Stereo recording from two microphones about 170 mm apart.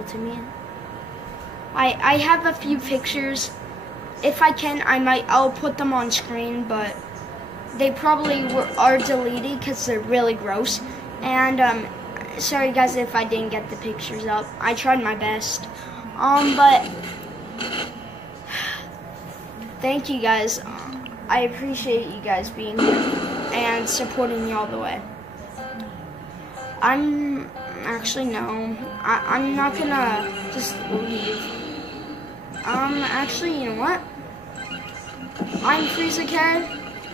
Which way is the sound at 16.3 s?
30° left (ahead or behind).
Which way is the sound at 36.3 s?
5° left (ahead or behind).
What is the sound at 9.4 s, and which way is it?
A woman's voice, 5° left (ahead or behind).